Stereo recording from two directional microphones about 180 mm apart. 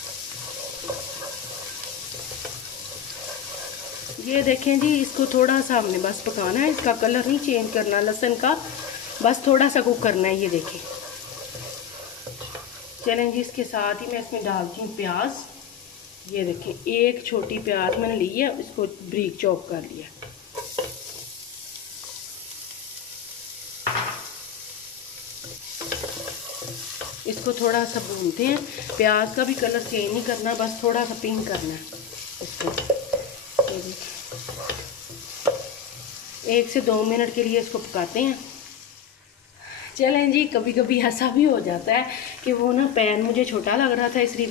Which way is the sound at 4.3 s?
45° left (ahead or behind).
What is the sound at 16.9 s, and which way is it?
Speech, 55° left (ahead or behind).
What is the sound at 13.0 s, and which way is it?
Speech, 45° left (ahead or behind).